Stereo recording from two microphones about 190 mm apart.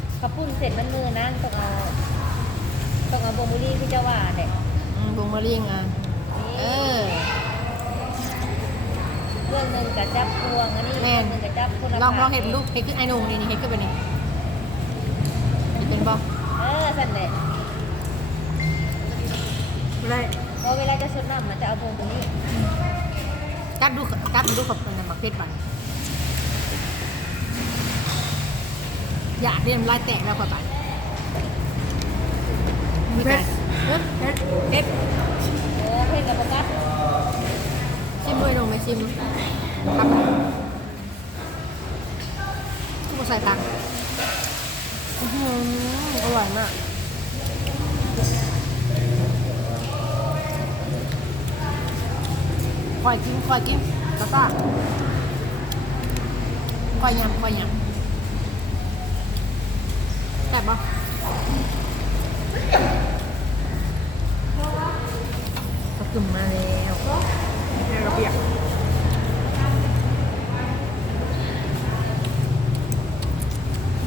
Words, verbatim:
ข้าวปุ้นเสร็จมันมือนะต้องเอาต้องเอาบงบุรีที่เจ้าว่าเนี่ยบงบุรีงานเออเรื่องหนึ่งกับจับพวงอันนี้เรื่องหนึ่งกับจับคนละลองลองเห็นลูกเห็นขึ้นไอ้หนุ่มนี่เห็นขึ้นไปนี่เป็นบ่เออสั่นเลยเลยพอเวลาจะชดน้ำมันจะเอาพวงตรงนี้จับดูจับดูขอบคุณนะมาเพชรก่อนอย่าเรียนลายแตกแล้วก่อนไปเพชรเพชรเพชรโอ้เพชรกับโฟกัสชิมด้วยหนูไหมชิมครับทุกคนใส่ตังอร่อยมากคอยกินคอยกินแล้วก็คอยยำคอยยำแซ่บปะก็กึ่มมาแล้วนี่เราเปียก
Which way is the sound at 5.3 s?
25° right (ahead or behind).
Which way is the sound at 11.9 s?
25° right (ahead or behind).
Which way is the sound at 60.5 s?
25° right (ahead or behind).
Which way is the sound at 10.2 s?
35° left (ahead or behind).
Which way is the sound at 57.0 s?
20° right (ahead or behind).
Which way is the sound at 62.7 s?
60° left (ahead or behind).